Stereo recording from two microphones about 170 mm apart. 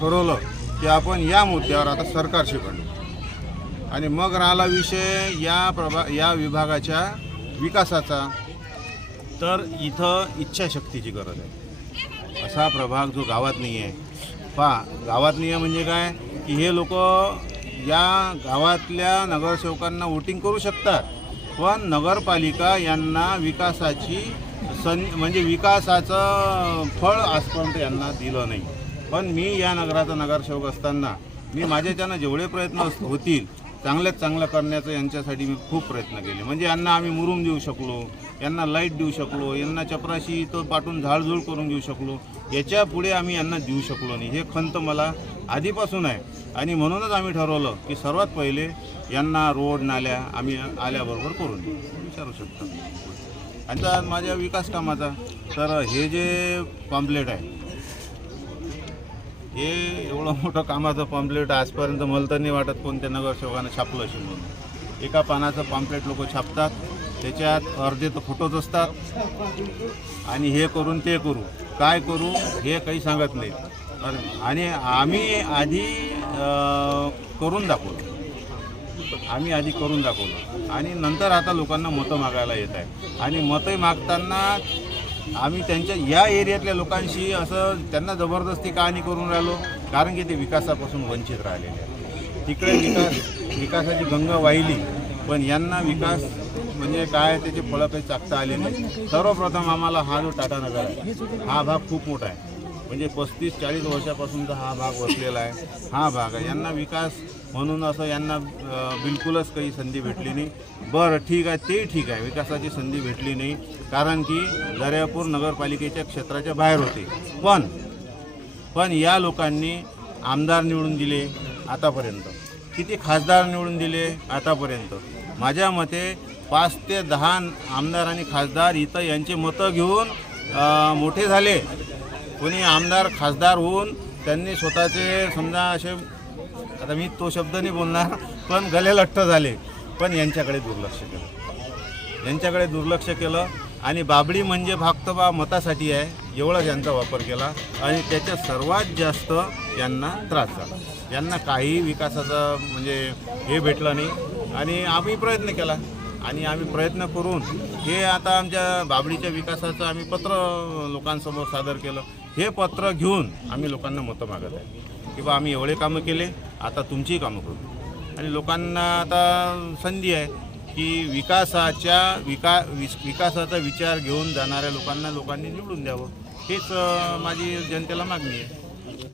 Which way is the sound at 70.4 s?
5° left (ahead or behind).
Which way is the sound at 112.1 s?
5° left (ahead or behind).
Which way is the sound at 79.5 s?
10° left (ahead or behind).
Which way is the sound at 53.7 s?
10° left (ahead or behind).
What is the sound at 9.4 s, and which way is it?
Speech, 5° left (ahead or behind).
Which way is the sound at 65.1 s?
5° left (ahead or behind).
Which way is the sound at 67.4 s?
Centre (ahead or behind).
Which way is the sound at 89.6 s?
Centre (ahead or behind).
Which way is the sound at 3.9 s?
Centre (ahead or behind).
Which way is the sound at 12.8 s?
Centre (ahead or behind).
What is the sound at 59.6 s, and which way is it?
A man's voice, centre (ahead or behind).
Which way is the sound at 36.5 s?
5° left (ahead or behind).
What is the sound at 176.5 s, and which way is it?
Speech, 5° left (ahead or behind).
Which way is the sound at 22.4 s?
Centre (ahead or behind).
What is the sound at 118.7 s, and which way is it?
A man's voice, centre (ahead or behind).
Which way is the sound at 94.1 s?
10° left (ahead or behind).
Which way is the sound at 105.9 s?
5° left (ahead or behind).